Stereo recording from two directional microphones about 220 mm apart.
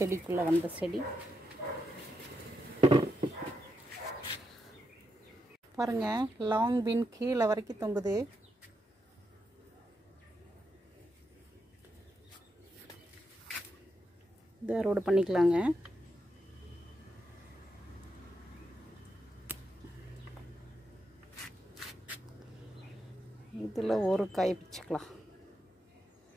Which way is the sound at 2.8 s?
20° right (ahead or behind).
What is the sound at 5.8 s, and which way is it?
Speech, 15° right (ahead or behind).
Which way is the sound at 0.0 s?
10° right (ahead or behind).